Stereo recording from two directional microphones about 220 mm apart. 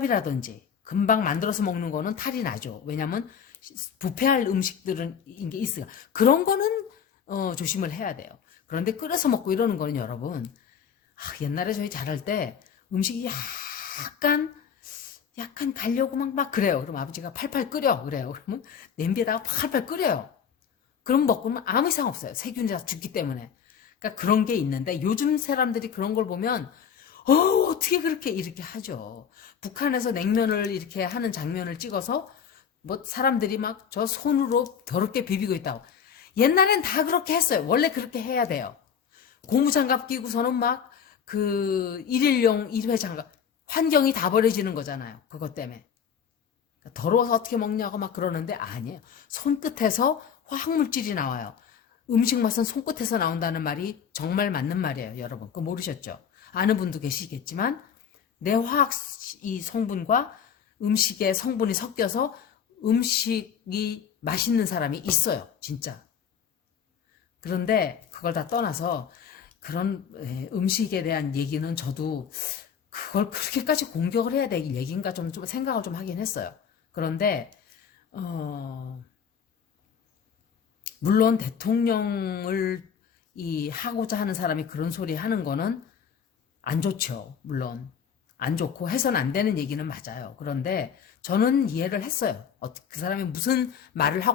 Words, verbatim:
이라든지 금방 만들어서 먹는 거는 탈이 나죠. 왜냐면 부패할 음식들은 이게 있어요. 그런 거는 어, 조심을 해야 돼요. 그런데 끓여서 먹고 이러는 거는 여러분, 아, 옛날에 저희 자랄 때 음식이 약간 약간 가려고 막, 막 그래요. 그럼 아버지가 팔팔 끓여 그래요. 그러면 냄비에다가 팔팔 끓여요. 그럼 먹고는 아무 이상 없어요. 세균이 다 죽기 때문에. 그러니까 그런 게 있는데 요즘 사람들이 그런 걸 보면 어 어떻게 그렇게 이렇게 하죠. 북한에서 냉면을 이렇게 하는 장면을 찍어서 뭐 사람들이 막 저 손으로 더럽게 비비고 있다고. 옛날엔 다 그렇게 했어요. 원래 그렇게 해야 돼요. 고무장갑 끼고서는 막 그 일일용 일회 장갑, 환경이 다 버려지는 거잖아요. 그것 때문에. 더러워서 어떻게 먹냐고 막 그러는데 아니에요. 손끝에서 화학물질이 나와요. 음식 맛은 손끝에서 나온다는 말이 정말 맞는 말이에요. 여러분 그거 모르셨죠? 아는 분도 계시겠지만 내 화학 이 성분과 음식의 성분이 섞여서 음식이 맛있는 사람이 있어요. 진짜. 그런데 그걸 다 떠나서 그런 음식에 대한 얘기는 저도 그걸 그렇게까지 공격을 해야 될 얘기인가 좀, 좀 생각을 좀 하긴 했어요. 그런데 어, 물론 대통령을 이 하고자 하는 사람이 그런 소리 하는 거는 안 좋죠. 물론 안 좋고 해서는 안 되는 얘기는 맞아요. 그런데 저는 이해를 했어요. 그 사람이 무슨 말을 하고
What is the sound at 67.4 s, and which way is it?
Speech, 45° left (ahead or behind).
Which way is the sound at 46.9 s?
40° left (ahead or behind).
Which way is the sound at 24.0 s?
40° left (ahead or behind).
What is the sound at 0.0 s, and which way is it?
A woman's voice, 40° left (ahead or behind).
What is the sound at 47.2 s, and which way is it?
A woman's voice, 40° left (ahead or behind).